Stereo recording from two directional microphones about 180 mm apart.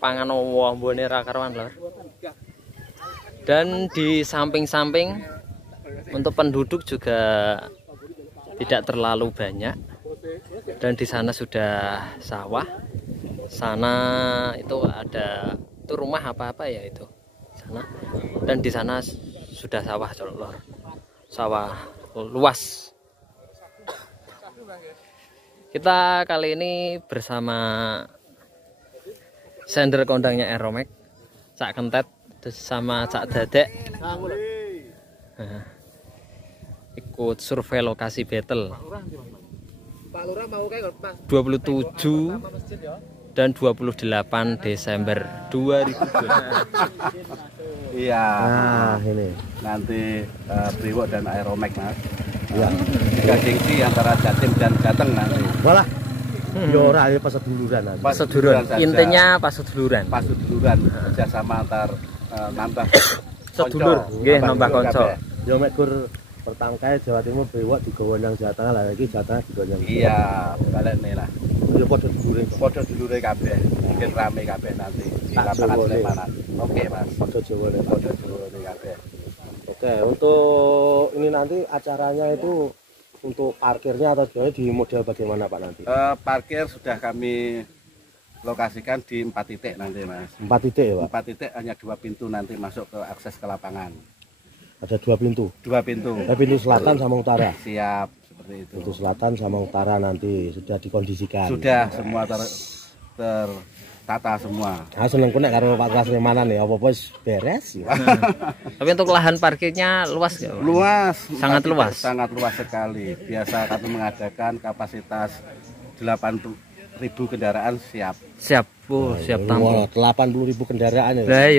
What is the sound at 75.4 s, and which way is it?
Speech, 70° right (ahead or behind).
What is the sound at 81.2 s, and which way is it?
Speech, 60° right (ahead or behind).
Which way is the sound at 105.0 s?
60° right (ahead or behind).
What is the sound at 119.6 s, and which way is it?
A man's voice, 60° right (ahead or behind).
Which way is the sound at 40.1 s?
50° left (ahead or behind).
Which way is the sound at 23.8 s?
25° right (ahead or behind).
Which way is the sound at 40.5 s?
55° left (ahead or behind).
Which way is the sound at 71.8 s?
70° right (ahead or behind).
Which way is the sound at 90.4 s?
55° right (ahead or behind).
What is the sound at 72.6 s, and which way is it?
Speech, centre (ahead or behind).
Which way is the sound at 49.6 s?
5° right (ahead or behind).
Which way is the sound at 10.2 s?
65° left (ahead or behind).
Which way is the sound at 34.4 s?
10° left (ahead or behind).